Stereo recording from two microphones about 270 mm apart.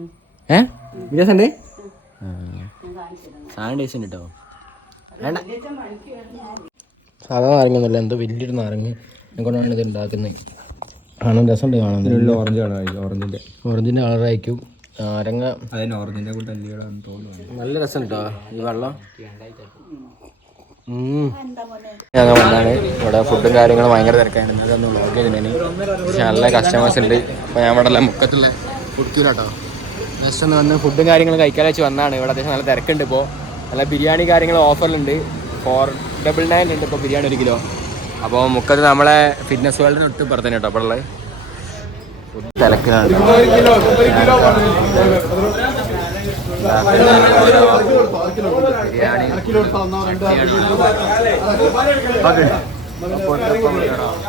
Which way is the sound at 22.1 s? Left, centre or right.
Centre.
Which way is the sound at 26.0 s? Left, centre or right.
Centre.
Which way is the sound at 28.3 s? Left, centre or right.
Centre.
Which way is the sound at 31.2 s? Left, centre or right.
Centre.